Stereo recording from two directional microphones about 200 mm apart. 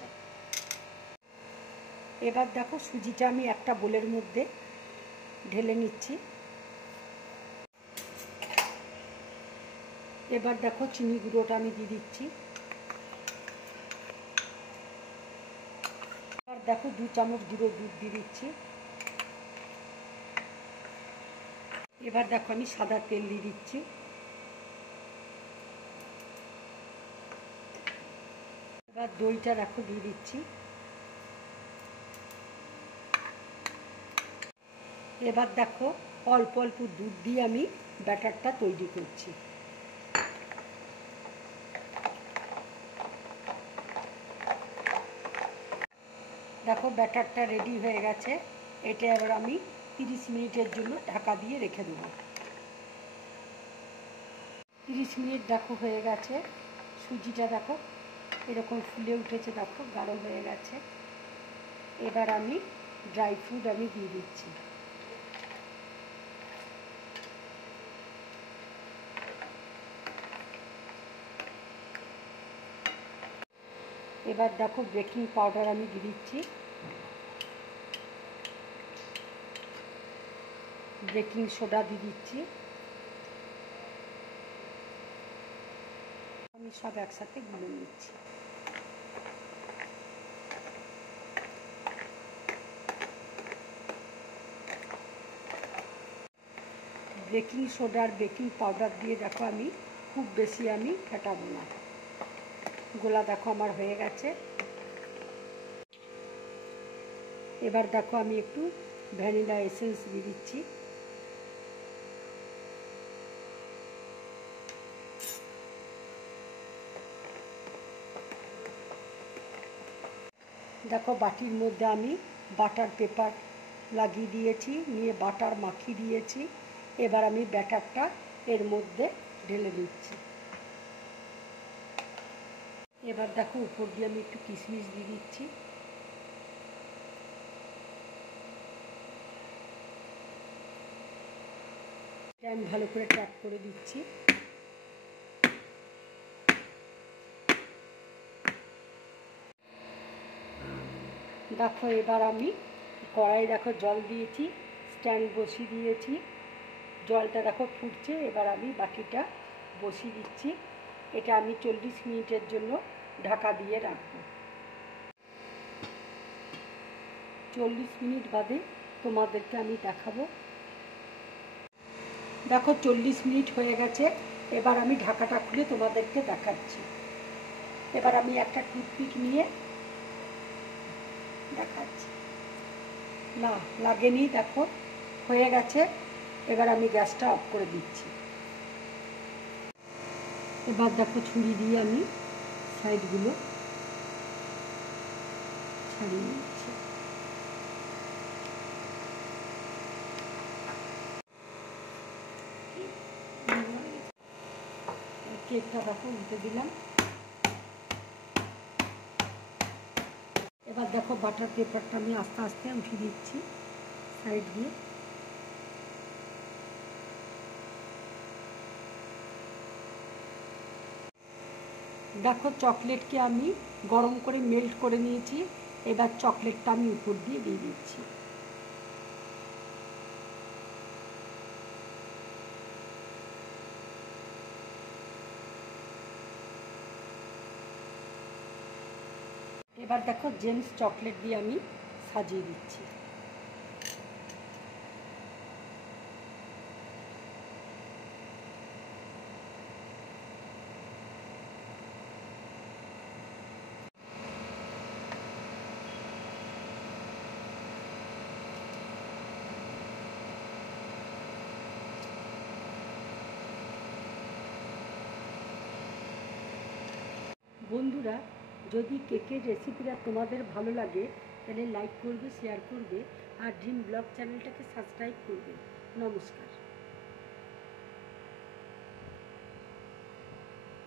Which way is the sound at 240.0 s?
15° right (ahead or behind).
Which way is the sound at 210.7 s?
30° right (ahead or behind).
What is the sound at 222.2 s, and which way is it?
Speech, 30° right (ahead or behind).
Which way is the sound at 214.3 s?
15° right (ahead or behind).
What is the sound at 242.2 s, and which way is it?
Speech, 25° right (ahead or behind).